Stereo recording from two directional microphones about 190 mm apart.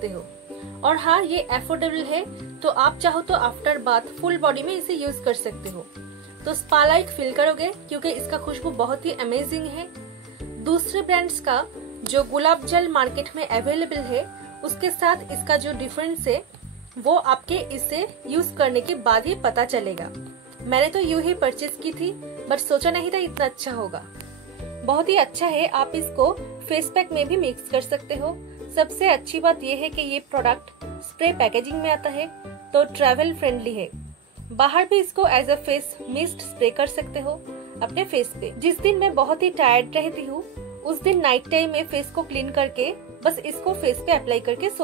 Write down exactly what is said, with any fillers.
हो। और हाँ, ये एफोर्डेबल है, तो आप चाहो तो आफ्टर बाथ फुल बॉडी में इसे यूज कर सकते हो। तो स्पा लाइक फील करोगे क्योंकि इसका खुशबू बहुत ही अमेजिंग है। दूसरे ब्रांड्स का जो गुलाब जल मार्केट में अवेलेबल है, उसके साथ इसका जो डिफरेंस है वो आपके इसे यूज करने के बाद ही पता चलेगा। मैंने तो यूं ही परचेज की थी, बट सोचा नहीं था इतना अच्छा होगा। बहुत ही अच्छा है, आप इसको फेस पैक में भी मिक्स कर सकते हो। सबसे अच्छी बात यह है कि ये प्रोडक्ट स्प्रे पैकेजिंग में आता है, तो ट्रैवल फ्रेंडली है। बाहर भी इसको as a face mist spray कर सकते हो अपने फेस पे। जिस दिन मैं बहुत ही टायर्ड रहती हूँ, उस दिन नाइट टाइम में फेस को क्लीन करके बस इसको फेस पे अप्लाई करके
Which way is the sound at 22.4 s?
30° right (ahead or behind).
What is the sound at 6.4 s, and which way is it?
Speech, 30° right (ahead or behind).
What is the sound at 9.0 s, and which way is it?
A woman's voice, 30° right (ahead or behind).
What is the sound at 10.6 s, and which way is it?
A woman's voice, 30° right (ahead or behind).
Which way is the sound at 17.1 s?
30° right (ahead or behind).